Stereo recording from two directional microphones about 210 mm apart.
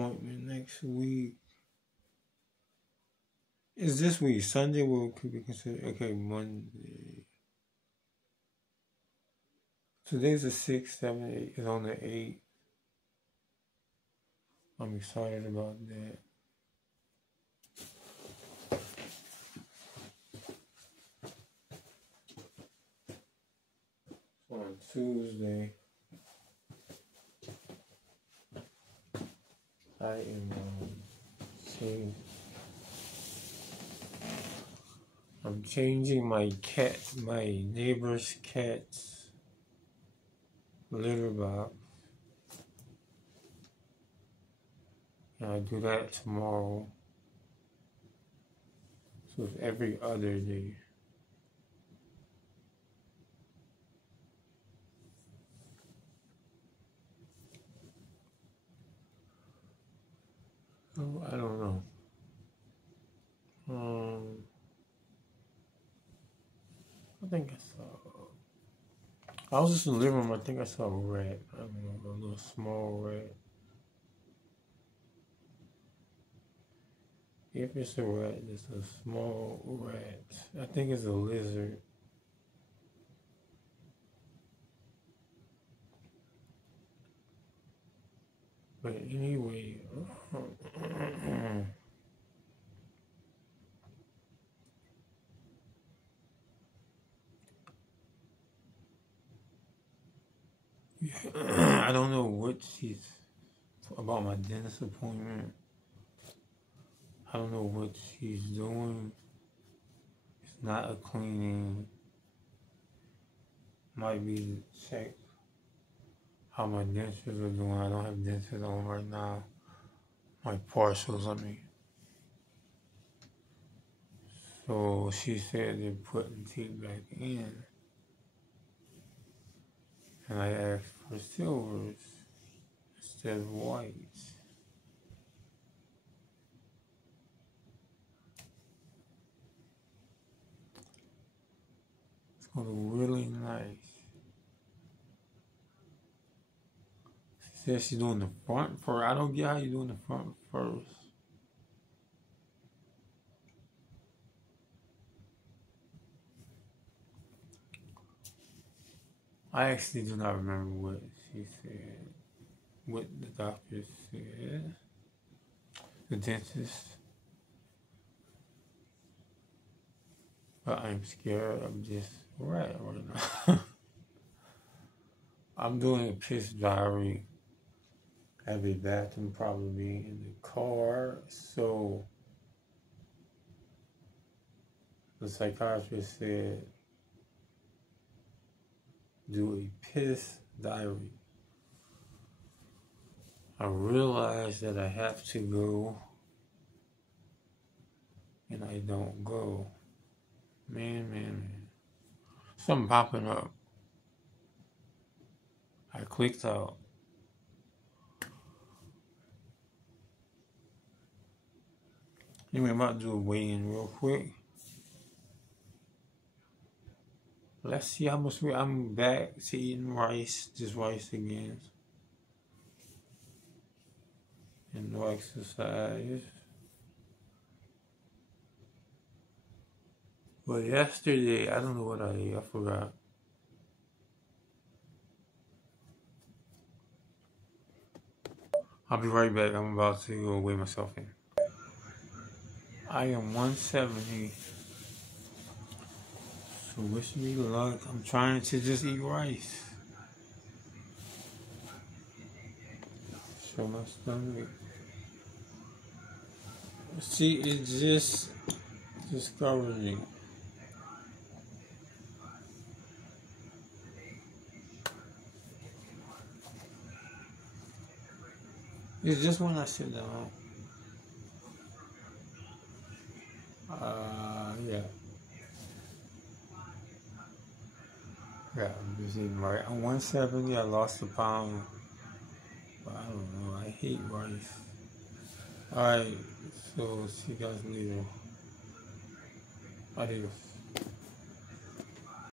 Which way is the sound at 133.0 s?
5° right (ahead or behind).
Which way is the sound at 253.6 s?
15° right (ahead or behind).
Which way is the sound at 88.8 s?
10° right (ahead or behind).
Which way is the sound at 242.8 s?
5° right (ahead or behind).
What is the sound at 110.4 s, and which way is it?
Speech, 5° right (ahead or behind).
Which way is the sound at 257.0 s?
20° right (ahead or behind).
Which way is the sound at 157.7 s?
5° right (ahead or behind).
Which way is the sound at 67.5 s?
5° right (ahead or behind).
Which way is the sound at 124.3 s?
10° right (ahead or behind).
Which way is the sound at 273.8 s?
15° right (ahead or behind).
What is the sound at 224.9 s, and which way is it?
Speech, 5° right (ahead or behind).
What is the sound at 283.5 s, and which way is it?
Speech, 10° right (ahead or behind).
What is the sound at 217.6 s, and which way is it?
Speech, 5° right (ahead or behind).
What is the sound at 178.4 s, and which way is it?
Speech, 15° right (ahead or behind).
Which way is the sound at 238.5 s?
5° right (ahead or behind).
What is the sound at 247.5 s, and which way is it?
Speech, centre (ahead or behind).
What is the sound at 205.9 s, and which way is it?
Speech, 5° left (ahead or behind).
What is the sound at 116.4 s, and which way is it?
Speech, 10° right (ahead or behind).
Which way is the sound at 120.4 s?
5° right (ahead or behind).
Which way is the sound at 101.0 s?
5° right (ahead or behind).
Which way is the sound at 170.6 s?
Centre (ahead or behind).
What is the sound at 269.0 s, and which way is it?
A man's voice, 15° right (ahead or behind).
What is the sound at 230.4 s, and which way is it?
Speech, 10° right (ahead or behind).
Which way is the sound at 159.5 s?
10° right (ahead or behind).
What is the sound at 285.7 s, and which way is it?
Speech, 20° right (ahead or behind).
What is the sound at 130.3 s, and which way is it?
Speech, 5° right (ahead or behind).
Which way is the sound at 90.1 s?
5° right (ahead or behind).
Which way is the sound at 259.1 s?
20° right (ahead or behind).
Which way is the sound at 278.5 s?
15° right (ahead or behind).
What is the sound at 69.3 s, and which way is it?
Speech, 5° right (ahead or behind).